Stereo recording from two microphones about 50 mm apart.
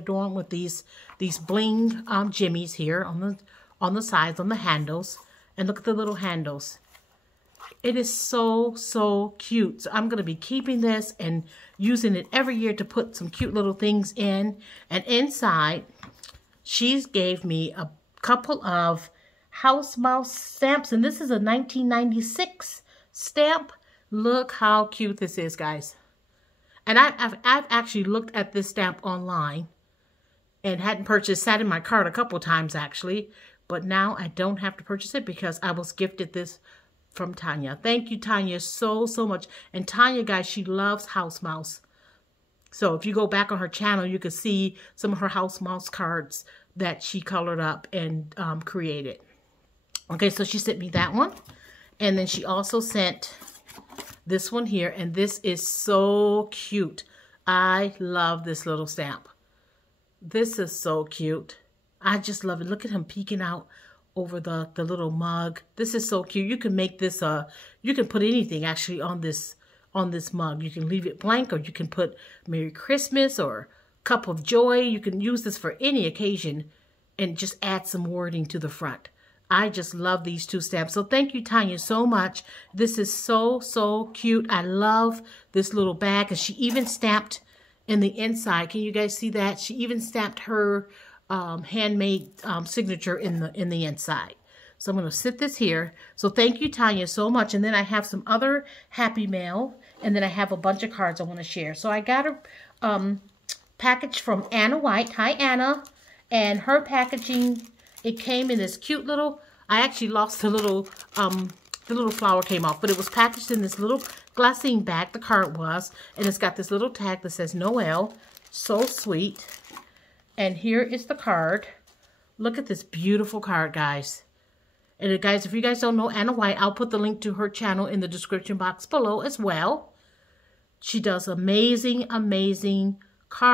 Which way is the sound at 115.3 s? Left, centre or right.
Centre.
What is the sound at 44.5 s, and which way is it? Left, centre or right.
Speech, centre.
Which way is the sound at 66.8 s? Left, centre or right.
Left.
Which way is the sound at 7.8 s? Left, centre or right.
Centre.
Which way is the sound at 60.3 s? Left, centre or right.
Left.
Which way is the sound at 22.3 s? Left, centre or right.
Right.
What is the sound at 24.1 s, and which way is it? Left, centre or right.
A woman's voice, centre.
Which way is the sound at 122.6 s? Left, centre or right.
Left.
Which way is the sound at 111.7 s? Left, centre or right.
Centre.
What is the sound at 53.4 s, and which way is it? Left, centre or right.
Cutlery, right.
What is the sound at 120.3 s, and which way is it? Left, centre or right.
A woman's voice, centre.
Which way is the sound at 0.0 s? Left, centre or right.
Left.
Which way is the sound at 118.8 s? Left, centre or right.
Left.